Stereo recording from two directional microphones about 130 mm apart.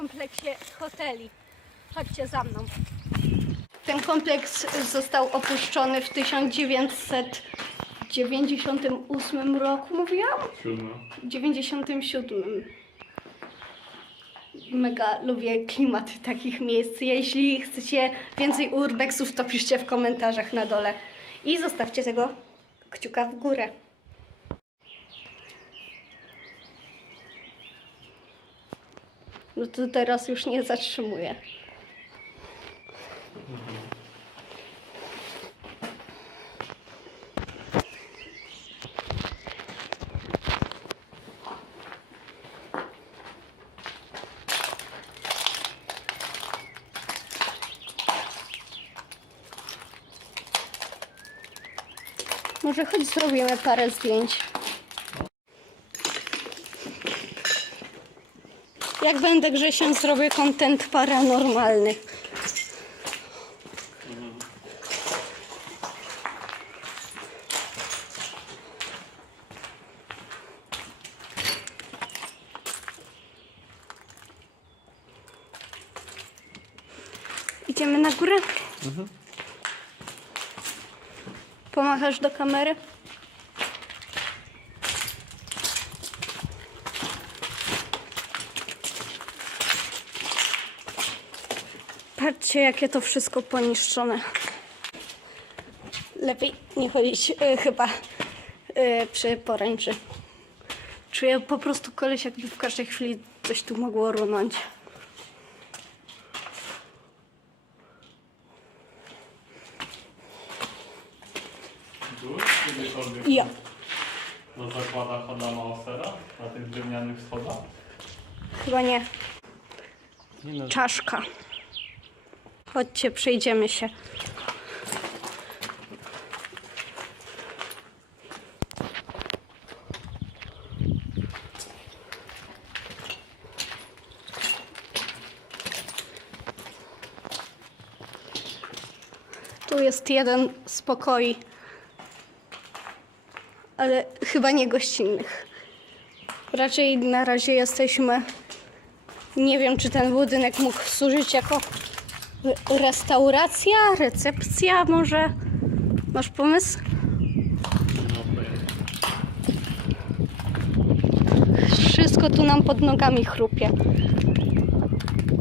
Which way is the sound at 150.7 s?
35° left (ahead or behind).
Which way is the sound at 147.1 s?
25° left (ahead or behind).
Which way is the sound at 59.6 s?
75° left (ahead or behind).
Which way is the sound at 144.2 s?
5° left (ahead or behind).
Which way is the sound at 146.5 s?
40° left (ahead or behind).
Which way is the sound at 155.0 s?
15° left (ahead or behind).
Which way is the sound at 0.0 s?
5° left (ahead or behind).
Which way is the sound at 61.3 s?
40° left (ahead or behind).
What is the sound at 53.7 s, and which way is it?
Speech, 35° left (ahead or behind).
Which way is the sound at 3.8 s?
5° right (ahead or behind).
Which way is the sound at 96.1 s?
30° left (ahead or behind).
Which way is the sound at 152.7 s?
40° left (ahead or behind).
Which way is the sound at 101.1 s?
5° left (ahead or behind).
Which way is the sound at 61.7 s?
20° left (ahead or behind).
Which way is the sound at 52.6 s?
20° left (ahead or behind).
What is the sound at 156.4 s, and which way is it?
A woman's voice, 20° left (ahead or behind).